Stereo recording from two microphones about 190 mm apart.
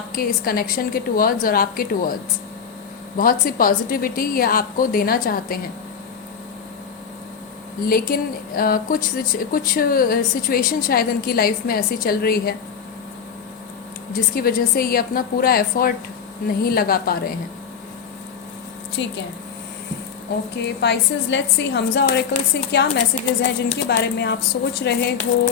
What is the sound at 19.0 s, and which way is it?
Speech, 70° left (ahead or behind).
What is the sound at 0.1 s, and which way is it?
A woman's voice, 50° left (ahead or behind).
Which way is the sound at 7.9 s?
50° left (ahead or behind).